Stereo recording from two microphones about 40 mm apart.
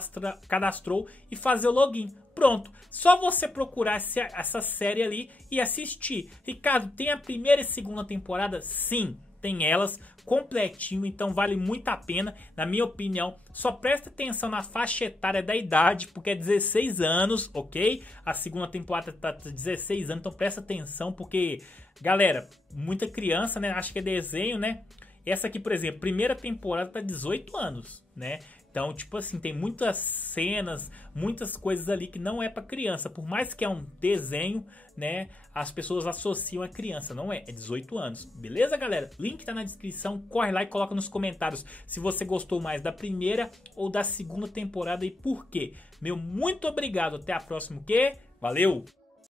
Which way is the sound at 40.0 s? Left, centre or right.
Left.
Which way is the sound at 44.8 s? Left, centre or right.
Centre.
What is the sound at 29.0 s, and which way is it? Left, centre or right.
Speech, left.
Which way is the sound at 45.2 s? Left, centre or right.
Left.